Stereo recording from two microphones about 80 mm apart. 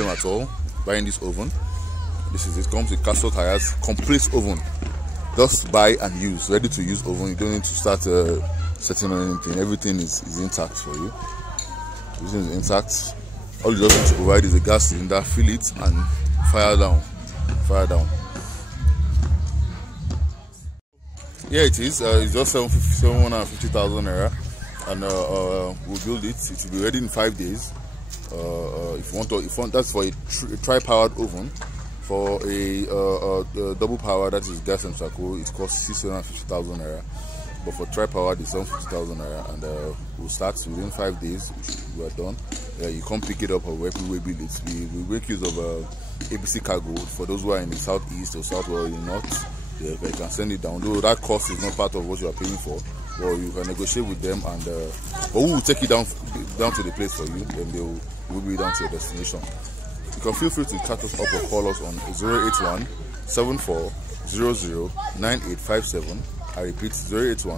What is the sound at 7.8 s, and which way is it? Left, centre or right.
Speech, centre.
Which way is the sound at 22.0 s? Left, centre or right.
Left.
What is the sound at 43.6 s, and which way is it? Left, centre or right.
Speech, centre.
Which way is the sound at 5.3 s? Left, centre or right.
Left.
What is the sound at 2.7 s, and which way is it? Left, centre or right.
Speech, left.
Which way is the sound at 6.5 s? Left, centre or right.
Left.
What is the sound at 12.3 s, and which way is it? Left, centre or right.
Speech, left.